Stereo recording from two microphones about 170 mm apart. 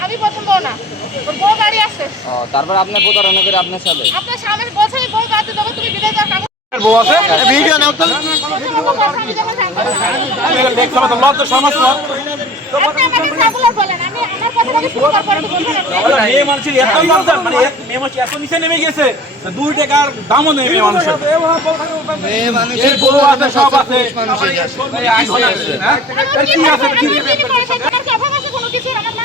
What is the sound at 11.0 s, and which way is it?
Speech, 10° right (ahead or behind).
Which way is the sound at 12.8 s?
45° right (ahead or behind).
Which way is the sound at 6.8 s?
10° right (ahead or behind).